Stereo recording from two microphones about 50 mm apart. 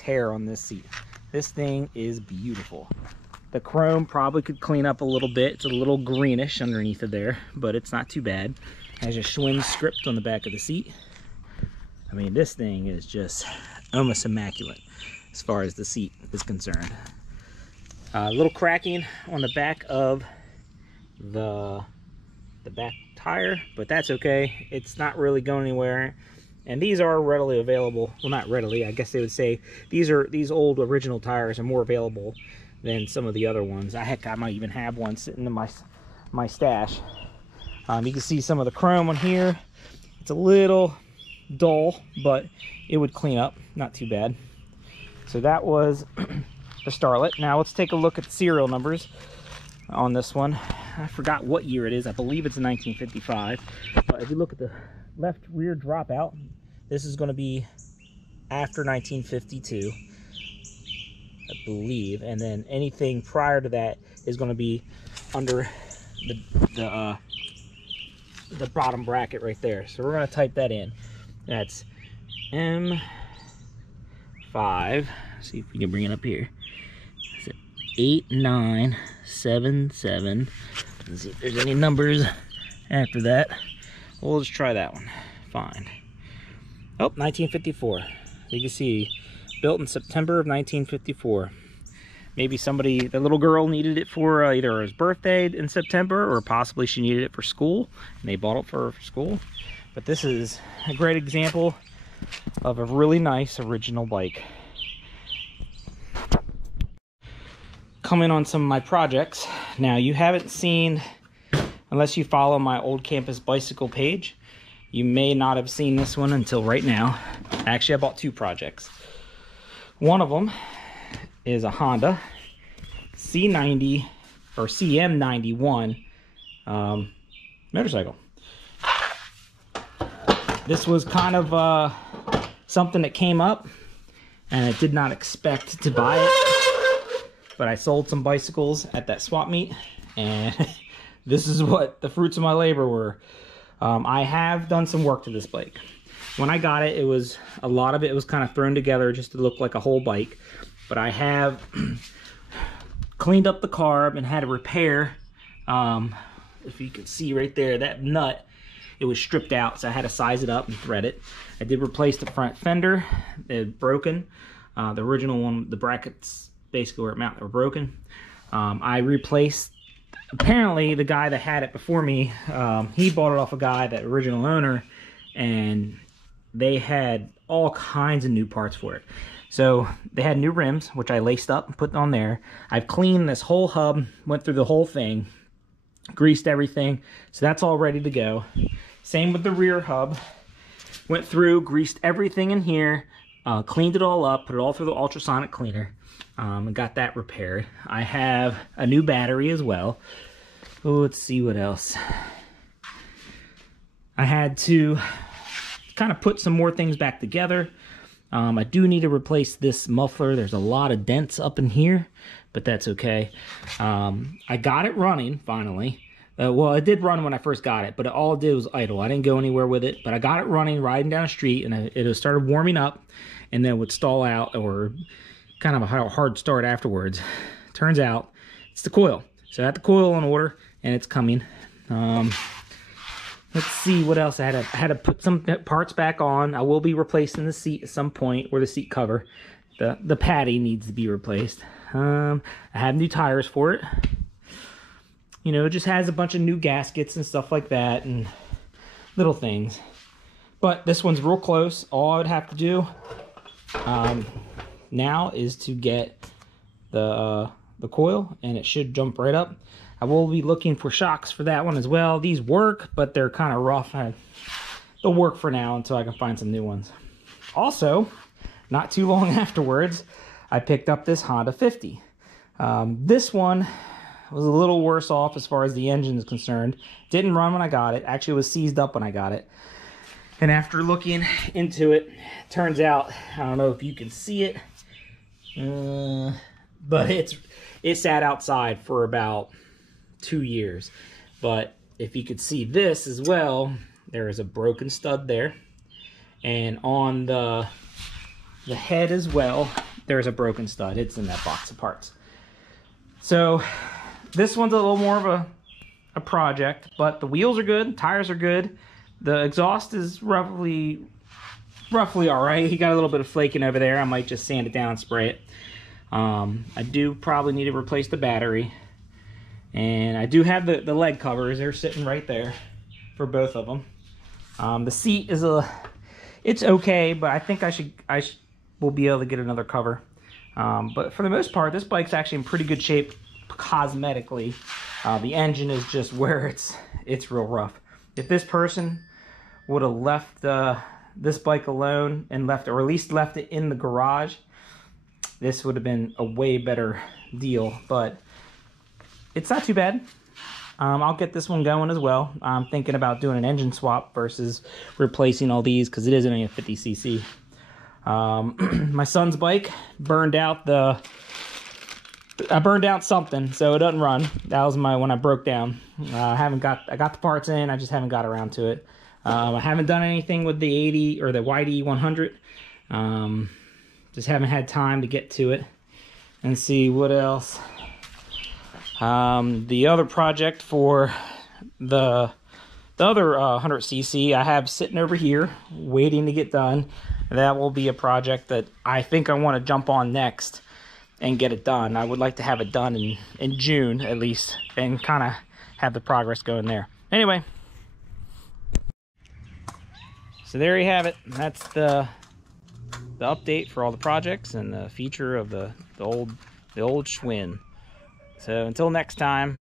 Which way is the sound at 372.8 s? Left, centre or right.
Left.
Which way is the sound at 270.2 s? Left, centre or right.
Left.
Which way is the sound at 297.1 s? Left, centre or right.
Left.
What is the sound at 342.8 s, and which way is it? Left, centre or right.
Speech, right.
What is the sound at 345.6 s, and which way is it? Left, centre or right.
Speech, centre.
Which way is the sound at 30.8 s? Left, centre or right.
Centre.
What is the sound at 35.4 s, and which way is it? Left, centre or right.
Speech, left.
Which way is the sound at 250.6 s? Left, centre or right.
Left.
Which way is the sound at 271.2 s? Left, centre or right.
Left.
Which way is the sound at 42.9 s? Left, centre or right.
Right.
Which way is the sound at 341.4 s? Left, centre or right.
Left.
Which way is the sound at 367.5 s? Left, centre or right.
Left.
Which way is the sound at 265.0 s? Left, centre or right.
Left.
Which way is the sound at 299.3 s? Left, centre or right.
Centre.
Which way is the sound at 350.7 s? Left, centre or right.
Left.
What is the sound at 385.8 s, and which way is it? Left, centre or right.
Speech, left.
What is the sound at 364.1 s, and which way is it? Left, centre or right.
Speech, centre.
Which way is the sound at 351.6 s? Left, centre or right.
Left.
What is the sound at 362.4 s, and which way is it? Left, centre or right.
Speech, centre.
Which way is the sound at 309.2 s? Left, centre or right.
Centre.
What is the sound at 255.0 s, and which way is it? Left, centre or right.
Speech, left.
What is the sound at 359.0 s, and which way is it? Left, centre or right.
Speech, left.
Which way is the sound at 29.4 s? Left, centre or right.
Centre.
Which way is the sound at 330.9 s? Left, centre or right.
Left.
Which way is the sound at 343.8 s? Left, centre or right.
Centre.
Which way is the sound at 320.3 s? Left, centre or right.
Centre.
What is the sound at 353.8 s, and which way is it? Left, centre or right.
Speech, left.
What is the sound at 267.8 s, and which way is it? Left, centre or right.
Speech, left.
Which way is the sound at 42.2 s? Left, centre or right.
Centre.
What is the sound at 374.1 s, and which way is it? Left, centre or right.
Speech, left.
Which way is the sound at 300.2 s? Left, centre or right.
Centre.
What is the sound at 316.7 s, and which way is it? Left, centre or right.
Speech, left.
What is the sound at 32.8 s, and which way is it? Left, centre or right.
Speech, centre.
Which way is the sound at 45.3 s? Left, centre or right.
Centre.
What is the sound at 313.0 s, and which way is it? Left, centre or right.
Speech, centre.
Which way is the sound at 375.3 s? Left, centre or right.
Left.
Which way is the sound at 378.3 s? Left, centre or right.
Centre.